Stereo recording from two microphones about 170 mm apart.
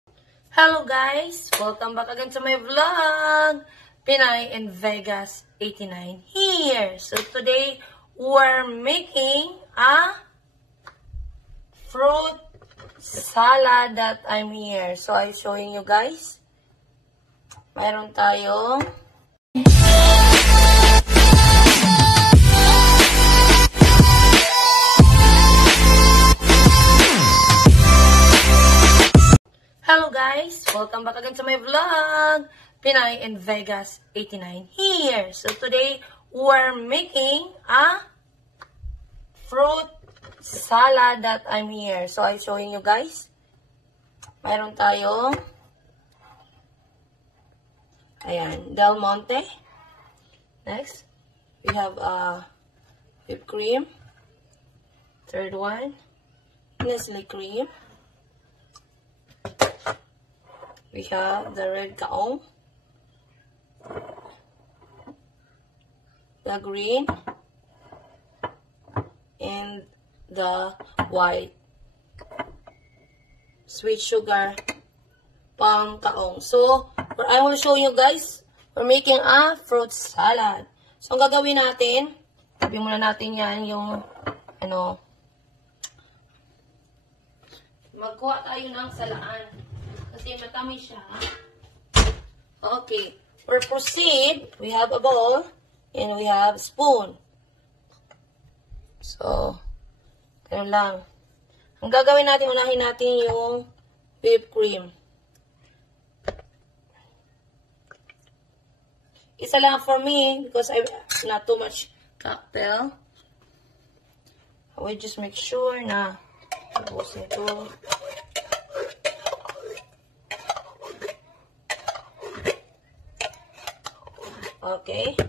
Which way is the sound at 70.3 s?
35° left (ahead or behind).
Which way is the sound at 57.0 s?
35° left (ahead or behind).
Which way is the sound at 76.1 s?
40° left (ahead or behind).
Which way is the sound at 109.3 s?
40° left (ahead or behind).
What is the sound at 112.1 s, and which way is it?
Speech, 90° left.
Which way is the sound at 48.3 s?
40° left (ahead or behind).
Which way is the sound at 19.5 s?
Centre (ahead or behind).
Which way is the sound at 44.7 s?
30° left (ahead or behind).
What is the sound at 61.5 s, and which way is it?
Speech, 35° left (ahead or behind).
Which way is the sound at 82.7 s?
15° left (ahead or behind).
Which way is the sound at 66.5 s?
30° left (ahead or behind).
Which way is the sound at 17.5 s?
25° left (ahead or behind).